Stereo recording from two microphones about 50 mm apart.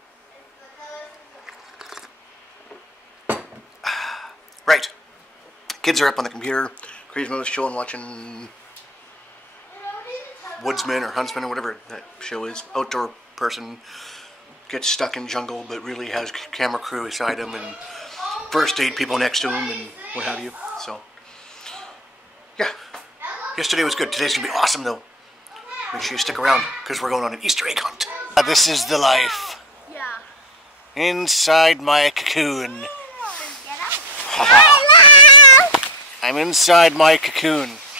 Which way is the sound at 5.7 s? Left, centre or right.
Centre.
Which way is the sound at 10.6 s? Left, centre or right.
Centre.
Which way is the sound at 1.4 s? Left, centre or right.
Centre.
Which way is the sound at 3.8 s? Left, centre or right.
Centre.